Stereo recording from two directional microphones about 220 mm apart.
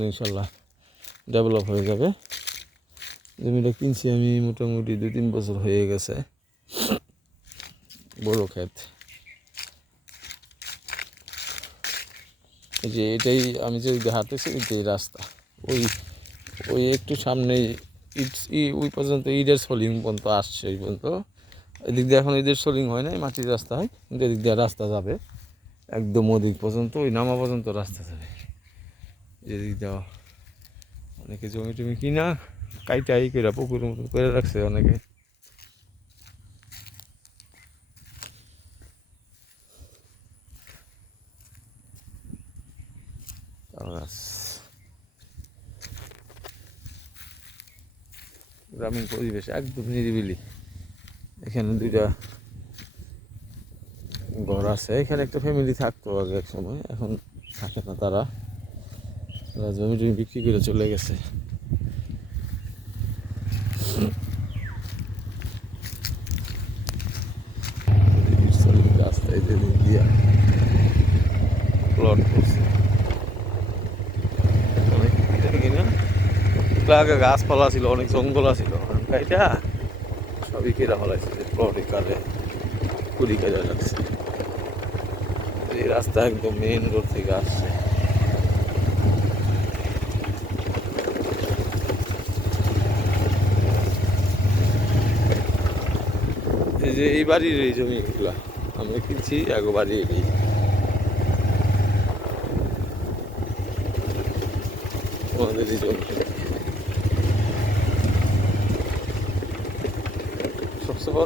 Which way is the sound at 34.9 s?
50° left (ahead or behind).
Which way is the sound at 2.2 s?
50° left (ahead or behind).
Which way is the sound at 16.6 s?
25° right (ahead or behind).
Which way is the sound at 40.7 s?
45° left (ahead or behind).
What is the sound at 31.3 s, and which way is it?
Speech, 10° left (ahead or behind).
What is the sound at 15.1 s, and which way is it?
Speech, 45° left (ahead or behind).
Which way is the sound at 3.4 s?
25° right (ahead or behind).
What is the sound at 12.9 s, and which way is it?
Speech, 25° right (ahead or behind).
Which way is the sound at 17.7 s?
50° left (ahead or behind).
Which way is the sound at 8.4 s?
20° right (ahead or behind).